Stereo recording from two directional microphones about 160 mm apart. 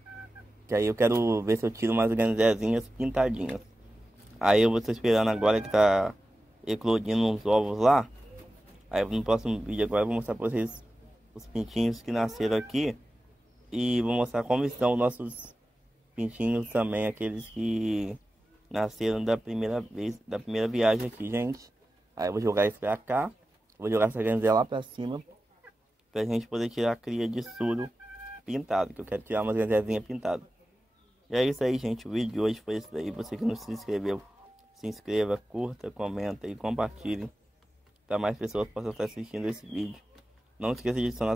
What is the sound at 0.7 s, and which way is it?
Speech, 15° right (ahead or behind).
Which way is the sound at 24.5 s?
25° right (ahead or behind).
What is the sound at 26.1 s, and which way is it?
A man's voice, centre (ahead or behind).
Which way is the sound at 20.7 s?
5° right (ahead or behind).